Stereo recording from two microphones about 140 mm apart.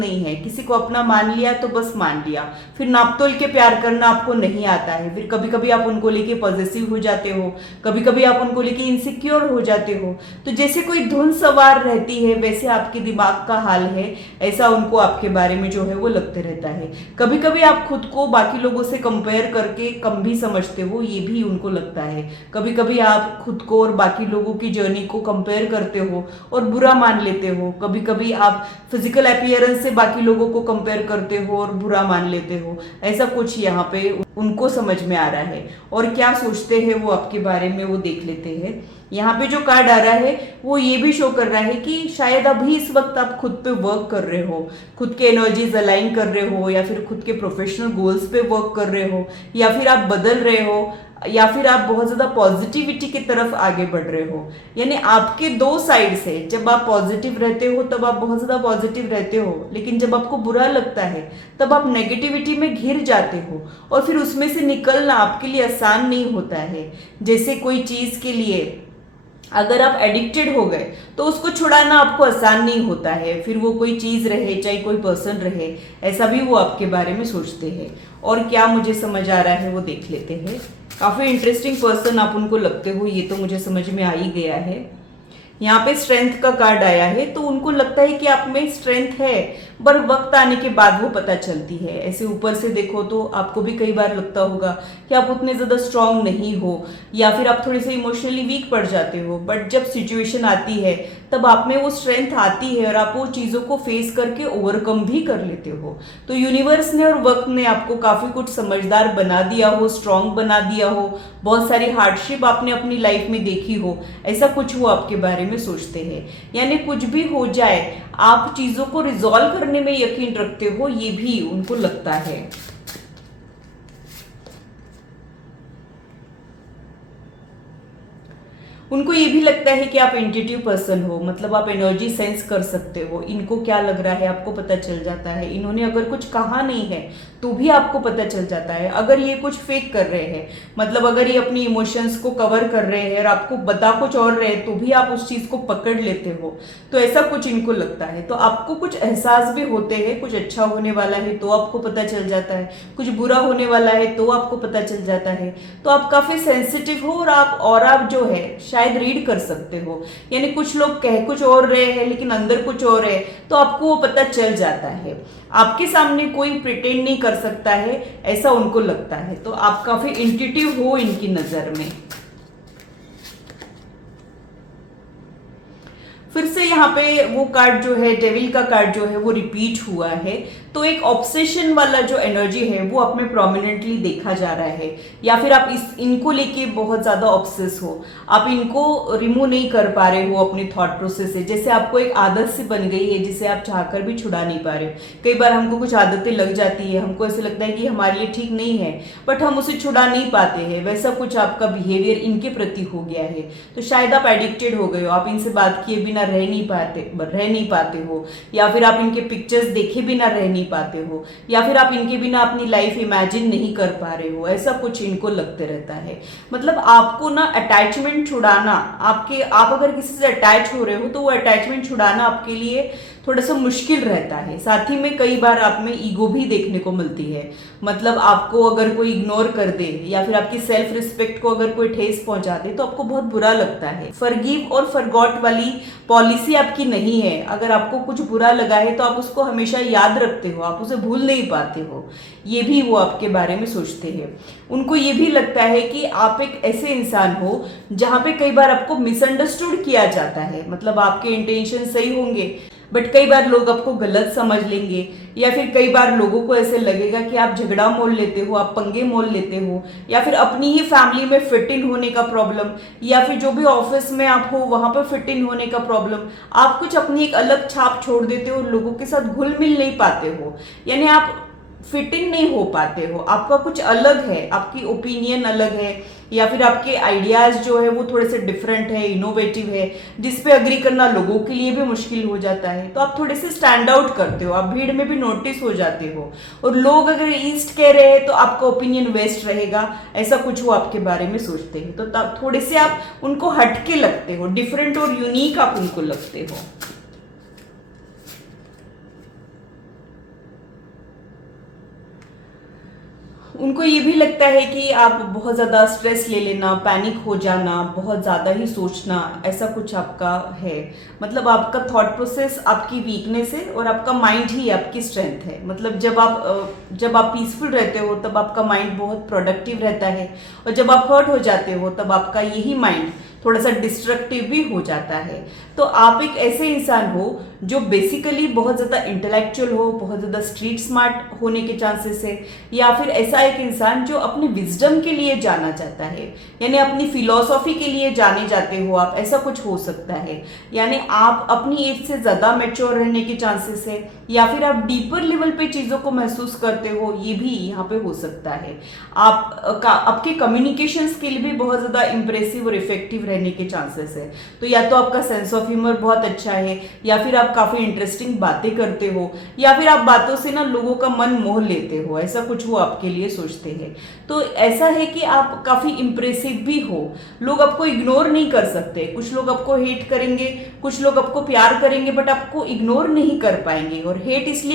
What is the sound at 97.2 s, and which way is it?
A woman's voice, 30° left (ahead or behind).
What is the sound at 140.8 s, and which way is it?
A man's voice, 35° left (ahead or behind).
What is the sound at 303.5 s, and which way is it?
A woman's voice, 40° left (ahead or behind).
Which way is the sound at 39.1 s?
30° left (ahead or behind).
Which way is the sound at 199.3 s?
35° left (ahead or behind).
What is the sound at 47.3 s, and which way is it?
A woman's voice, 30° left (ahead or behind).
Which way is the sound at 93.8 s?
30° left (ahead or behind).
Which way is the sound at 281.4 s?
35° left (ahead or behind).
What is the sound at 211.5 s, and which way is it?
A woman's voice, 35° left (ahead or behind).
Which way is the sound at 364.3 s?
35° left (ahead or behind).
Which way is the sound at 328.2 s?
35° left (ahead or behind).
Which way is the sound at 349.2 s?
35° left (ahead or behind).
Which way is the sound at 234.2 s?
25° left (ahead or behind).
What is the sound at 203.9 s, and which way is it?
A woman's voice, 35° left (ahead or behind).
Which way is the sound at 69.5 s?
30° left (ahead or behind).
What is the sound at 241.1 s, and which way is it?
A woman's voice, 35° left (ahead or behind).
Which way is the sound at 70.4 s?
30° left (ahead or behind).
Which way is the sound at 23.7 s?
30° left (ahead or behind).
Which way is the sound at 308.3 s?
40° left (ahead or behind).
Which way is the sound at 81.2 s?
40° left (ahead or behind).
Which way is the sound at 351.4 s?
35° left (ahead or behind).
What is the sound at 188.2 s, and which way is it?
A woman's voice, 30° left (ahead or behind).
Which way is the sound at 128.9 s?
35° left (ahead or behind).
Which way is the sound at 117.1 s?
35° left (ahead or behind).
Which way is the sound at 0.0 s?
30° left (ahead or behind).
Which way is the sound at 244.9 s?
35° left (ahead or behind).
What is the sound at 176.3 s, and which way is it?
Speech, 30° left (ahead or behind).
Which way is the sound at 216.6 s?
35° left (ahead or behind).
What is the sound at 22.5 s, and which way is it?
A man's voice, 35° left (ahead or behind).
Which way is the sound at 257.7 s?
35° left (ahead or behind).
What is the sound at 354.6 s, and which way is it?
Speech, 30° left (ahead or behind).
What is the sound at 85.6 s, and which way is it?
A woman's voice, 35° left (ahead or behind).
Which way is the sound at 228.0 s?
35° left (ahead or behind).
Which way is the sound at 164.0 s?
35° left (ahead or behind).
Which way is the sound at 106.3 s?
35° left (ahead or behind).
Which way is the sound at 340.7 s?
35° left (ahead or behind).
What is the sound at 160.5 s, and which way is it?
A man's voice, 35° left (ahead or behind).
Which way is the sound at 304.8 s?
40° left (ahead or behind).